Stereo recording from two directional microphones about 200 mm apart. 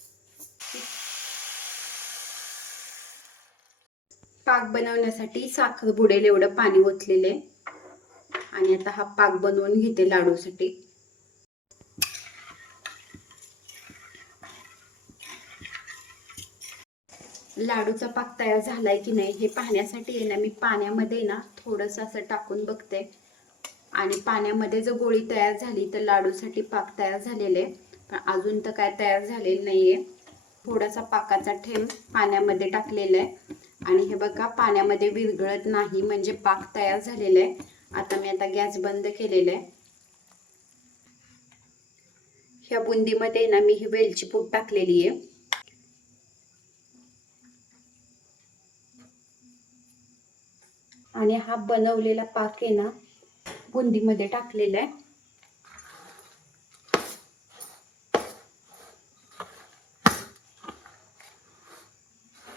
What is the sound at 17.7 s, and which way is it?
A woman's voice, 60° left (ahead or behind).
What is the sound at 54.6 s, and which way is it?
Speech, 35° left (ahead or behind).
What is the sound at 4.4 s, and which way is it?
A woman's voice, 60° left (ahead or behind).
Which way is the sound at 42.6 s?
45° left (ahead or behind).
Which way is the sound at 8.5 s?
55° left (ahead or behind).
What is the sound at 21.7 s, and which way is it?
Speech, 60° left (ahead or behind).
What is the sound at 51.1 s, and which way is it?
A woman's voice, 20° left (ahead or behind).